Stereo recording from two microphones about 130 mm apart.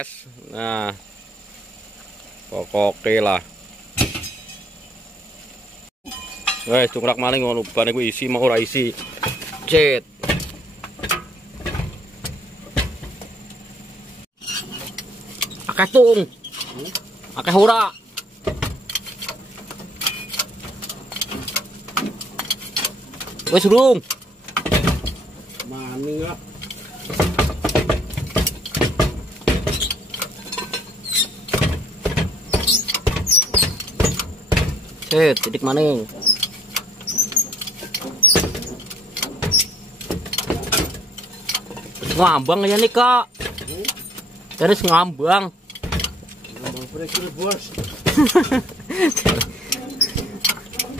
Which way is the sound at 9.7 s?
5° left (ahead or behind).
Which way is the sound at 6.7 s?
15° left (ahead or behind).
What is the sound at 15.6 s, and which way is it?
Speech, 15° right (ahead or behind).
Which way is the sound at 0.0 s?
10° left (ahead or behind).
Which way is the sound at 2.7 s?
10° left (ahead or behind).